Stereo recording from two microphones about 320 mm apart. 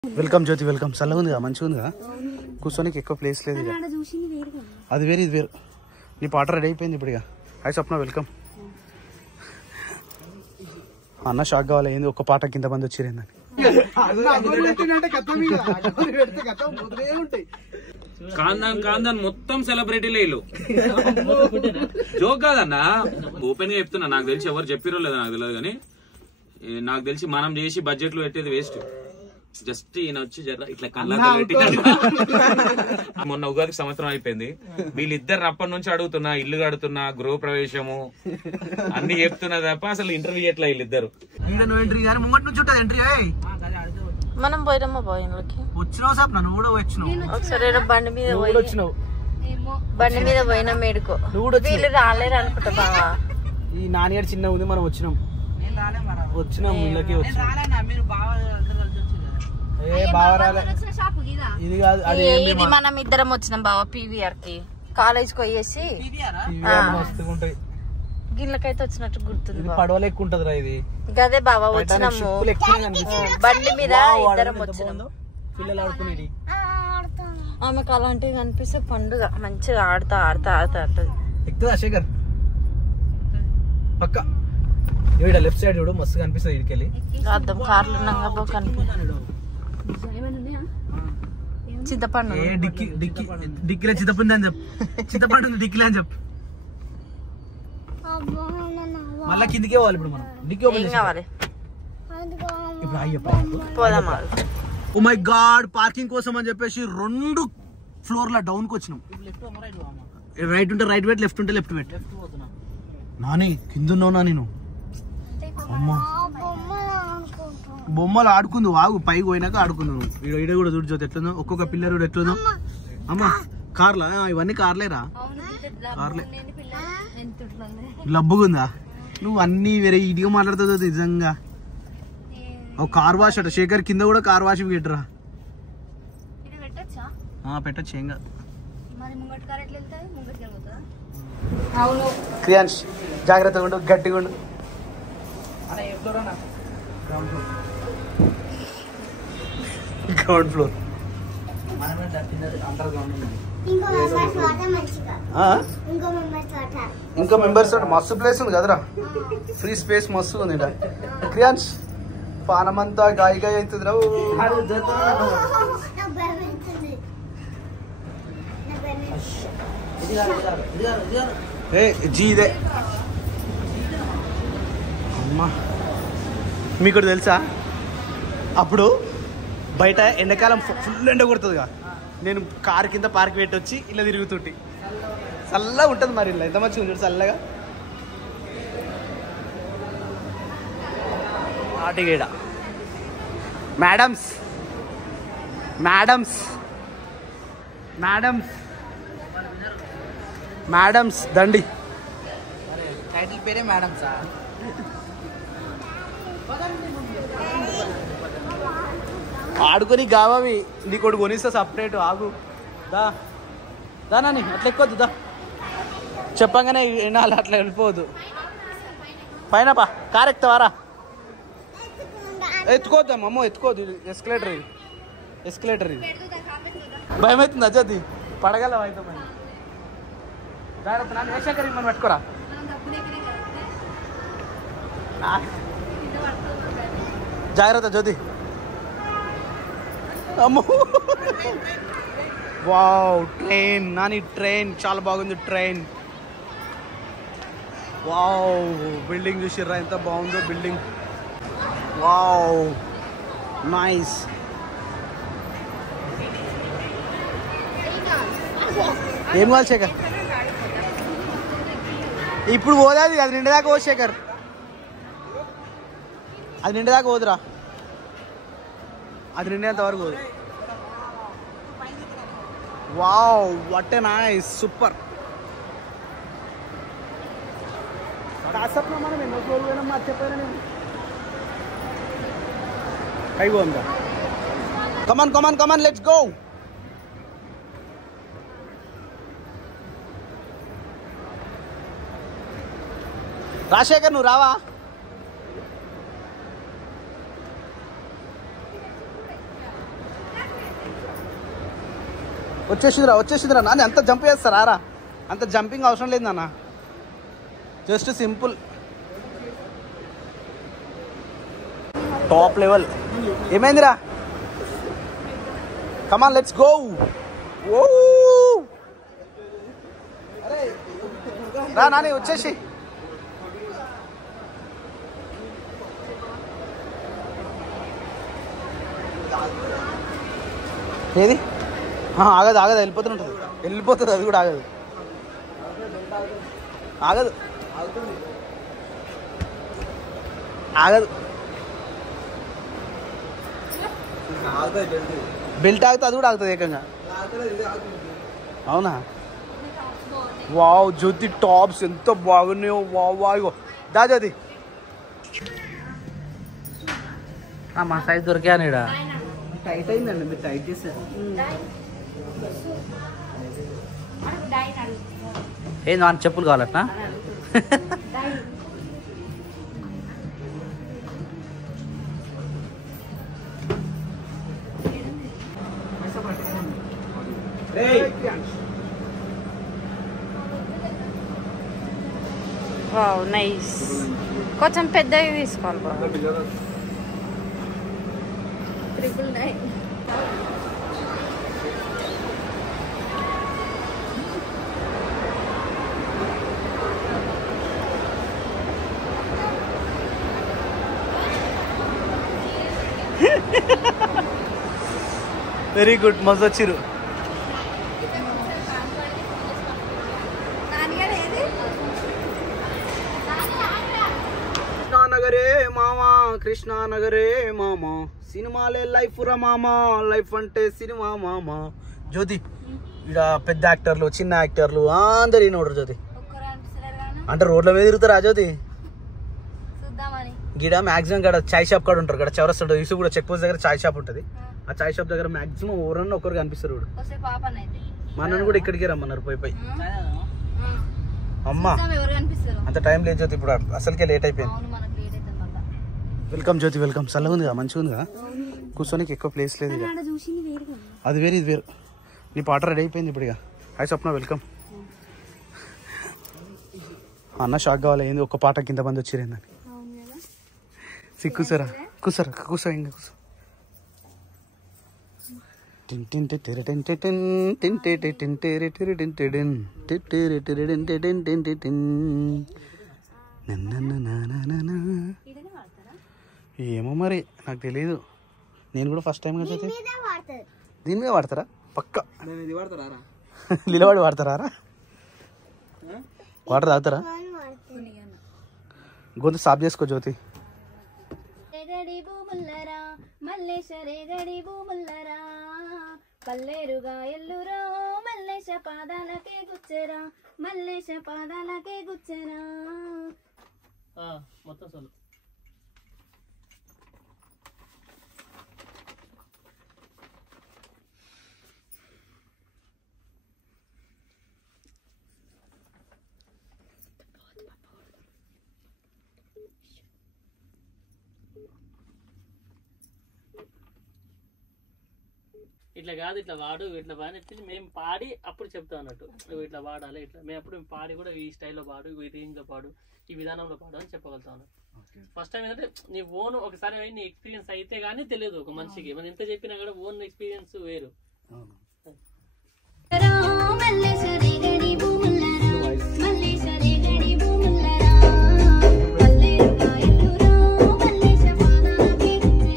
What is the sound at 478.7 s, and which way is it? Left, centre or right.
Speech, centre.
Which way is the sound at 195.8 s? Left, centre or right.
Centre.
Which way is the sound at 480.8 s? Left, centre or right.
Centre.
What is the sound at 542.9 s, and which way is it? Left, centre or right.
Music, centre.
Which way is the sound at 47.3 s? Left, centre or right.
Centre.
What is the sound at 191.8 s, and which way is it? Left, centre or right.
A man's voice, centre.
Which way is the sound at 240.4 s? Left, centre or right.
Centre.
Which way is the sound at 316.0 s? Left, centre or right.
Centre.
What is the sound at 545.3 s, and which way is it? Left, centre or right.
Music, left.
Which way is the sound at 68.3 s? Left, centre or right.
Centre.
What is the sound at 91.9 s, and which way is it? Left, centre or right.
Speech, centre.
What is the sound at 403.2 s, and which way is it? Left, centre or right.
Vehicle, centre.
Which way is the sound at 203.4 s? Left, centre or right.
Right.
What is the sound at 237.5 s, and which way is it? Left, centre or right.
Speech, centre.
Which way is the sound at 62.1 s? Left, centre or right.
Centre.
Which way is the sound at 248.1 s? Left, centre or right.
Centre.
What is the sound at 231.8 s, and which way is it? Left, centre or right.
Speech, centre.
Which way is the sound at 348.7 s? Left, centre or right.
Centre.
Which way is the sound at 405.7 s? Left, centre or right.
Centre.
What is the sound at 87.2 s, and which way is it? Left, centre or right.
Speech, centre.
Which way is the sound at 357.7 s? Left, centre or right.
Centre.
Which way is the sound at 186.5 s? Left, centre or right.
Right.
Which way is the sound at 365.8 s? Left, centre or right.
Centre.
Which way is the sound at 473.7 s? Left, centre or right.
Centre.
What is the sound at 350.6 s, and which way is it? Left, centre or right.
Speech, centre.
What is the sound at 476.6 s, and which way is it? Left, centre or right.
Speech, centre.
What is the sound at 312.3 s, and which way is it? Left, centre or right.
A man's voice, centre.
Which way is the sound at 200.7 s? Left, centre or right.
Centre.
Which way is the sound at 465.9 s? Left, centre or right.
Centre.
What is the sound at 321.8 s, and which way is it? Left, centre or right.
A man's voice, centre.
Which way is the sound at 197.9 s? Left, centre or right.
Centre.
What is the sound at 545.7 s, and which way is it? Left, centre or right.
Music, centre.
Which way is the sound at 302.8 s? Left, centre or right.
Centre.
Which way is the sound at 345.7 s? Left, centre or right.
Centre.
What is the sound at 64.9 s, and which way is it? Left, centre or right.
A woman's voice, centre.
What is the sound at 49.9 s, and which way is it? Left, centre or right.
A woman's voice, centre.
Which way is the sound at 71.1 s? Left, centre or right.
Centre.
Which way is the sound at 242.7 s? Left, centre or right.
Centre.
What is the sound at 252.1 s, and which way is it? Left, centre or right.
Speech, centre.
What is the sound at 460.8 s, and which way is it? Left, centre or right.
Speech, centre.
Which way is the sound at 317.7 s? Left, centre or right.
Centre.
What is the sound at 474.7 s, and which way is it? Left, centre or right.
Speech, centre.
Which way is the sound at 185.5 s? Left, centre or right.
Centre.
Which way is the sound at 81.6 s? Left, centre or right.
Centre.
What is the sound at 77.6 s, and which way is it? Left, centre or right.
Speech, centre.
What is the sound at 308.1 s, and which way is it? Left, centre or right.
A man's voice, centre.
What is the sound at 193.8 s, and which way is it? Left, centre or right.
A man's voice, centre.